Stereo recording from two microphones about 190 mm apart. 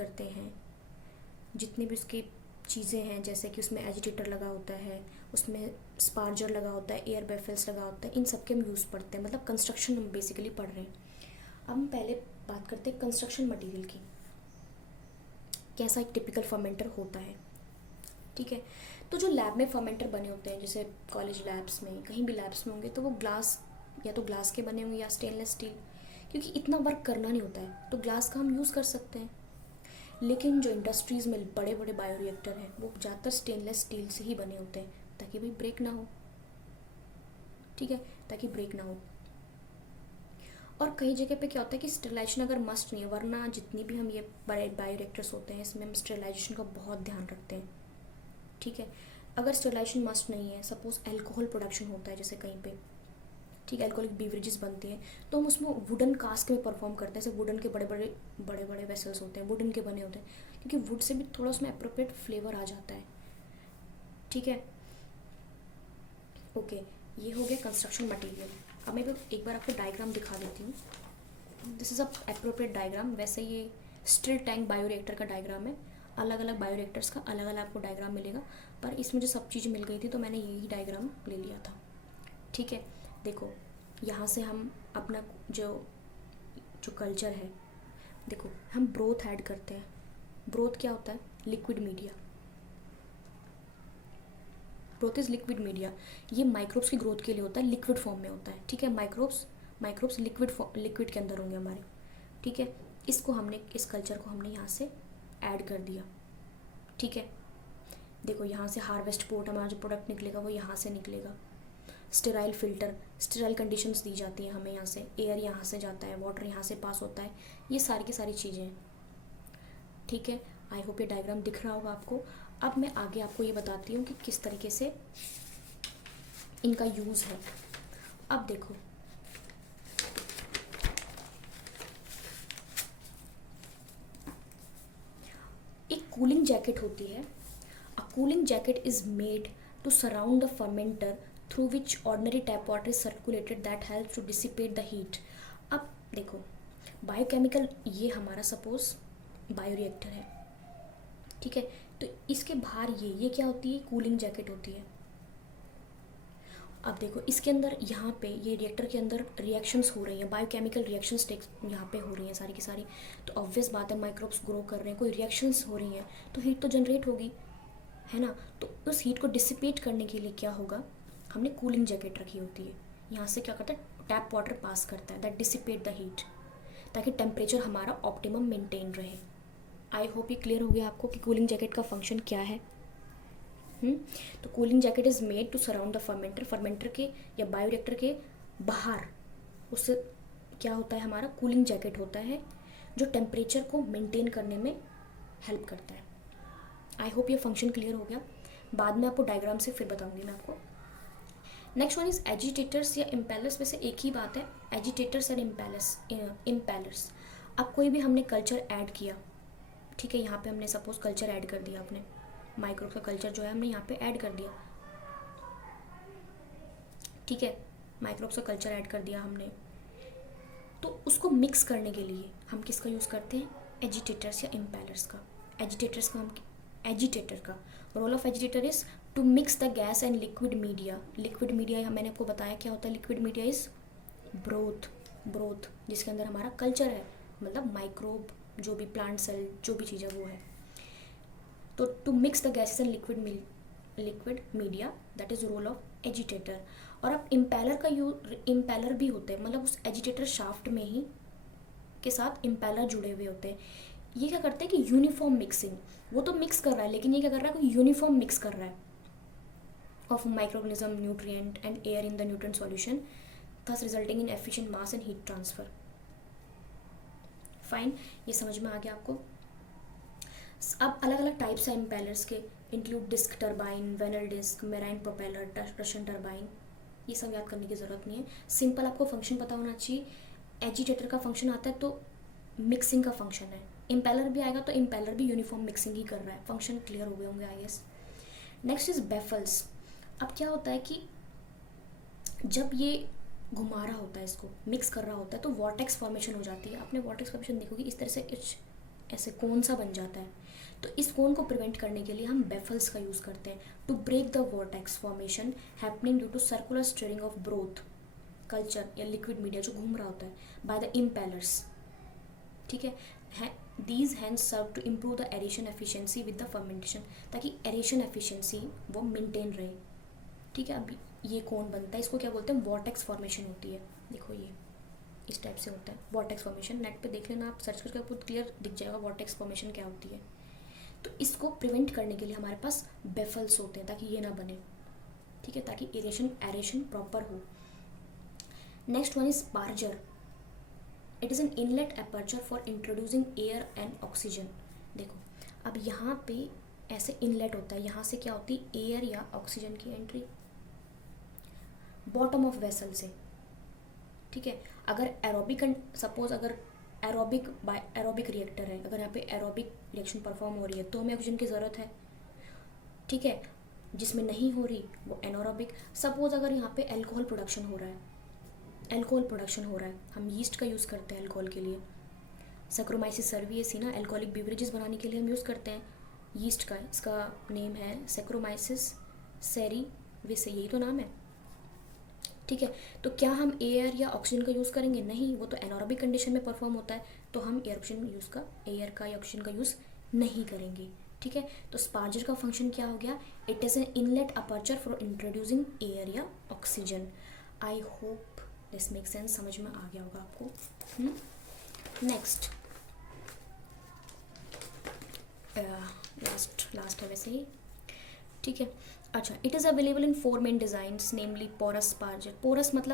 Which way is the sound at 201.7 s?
55° left (ahead or behind).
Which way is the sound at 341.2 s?
55° left (ahead or behind).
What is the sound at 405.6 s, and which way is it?
A woman's voice, 60° left (ahead or behind).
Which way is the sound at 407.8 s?
60° left (ahead or behind).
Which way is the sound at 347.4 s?
55° left (ahead or behind).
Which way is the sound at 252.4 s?
60° left (ahead or behind).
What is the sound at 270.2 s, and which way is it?
A woman's voice, 55° left (ahead or behind).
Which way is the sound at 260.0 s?
60° left (ahead or behind).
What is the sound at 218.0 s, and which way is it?
A woman's voice, 60° left (ahead or behind).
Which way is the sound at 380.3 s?
50° left (ahead or behind).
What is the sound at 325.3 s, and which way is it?
Speech, 50° left (ahead or behind).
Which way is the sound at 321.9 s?
50° left (ahead or behind).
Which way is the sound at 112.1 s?
50° left (ahead or behind).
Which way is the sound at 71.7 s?
50° left (ahead or behind).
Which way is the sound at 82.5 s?
55° left (ahead or behind).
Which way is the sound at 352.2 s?
45° left (ahead or behind).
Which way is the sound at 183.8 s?
50° left (ahead or behind).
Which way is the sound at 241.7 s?
60° left (ahead or behind).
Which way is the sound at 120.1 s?
55° left (ahead or behind).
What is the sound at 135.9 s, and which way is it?
A woman's voice, 50° left (ahead or behind).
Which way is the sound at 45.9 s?
45° left (ahead or behind).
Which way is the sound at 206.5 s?
55° left (ahead or behind).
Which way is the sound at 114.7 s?
55° left (ahead or behind).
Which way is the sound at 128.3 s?
55° left (ahead or behind).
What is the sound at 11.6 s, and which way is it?
A woman's voice, 40° left (ahead or behind).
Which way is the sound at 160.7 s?
55° left (ahead or behind).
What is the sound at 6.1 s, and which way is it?
A woman's voice, 45° left (ahead or behind).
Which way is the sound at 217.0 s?
60° left (ahead or behind).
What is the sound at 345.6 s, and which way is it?
A woman's voice, 50° left (ahead or behind).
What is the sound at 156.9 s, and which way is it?
A woman's voice, 55° left (ahead or behind).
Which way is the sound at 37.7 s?
50° left (ahead or behind).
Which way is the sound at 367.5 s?
55° left (ahead or behind).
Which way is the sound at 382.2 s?
55° left (ahead or behind).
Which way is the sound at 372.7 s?
55° left (ahead or behind).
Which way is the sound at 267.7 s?
60° left (ahead or behind).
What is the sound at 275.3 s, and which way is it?
Speech, 60° left (ahead or behind).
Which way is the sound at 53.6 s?
50° left (ahead or behind).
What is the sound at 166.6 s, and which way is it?
A woman's voice, 60° left (ahead or behind).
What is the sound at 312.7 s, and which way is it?
A woman's voice, 55° left (ahead or behind).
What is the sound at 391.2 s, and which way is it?
A woman's voice, 55° left (ahead or behind).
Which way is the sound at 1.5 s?
50° left (ahead or behind).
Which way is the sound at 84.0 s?
55° left (ahead or behind).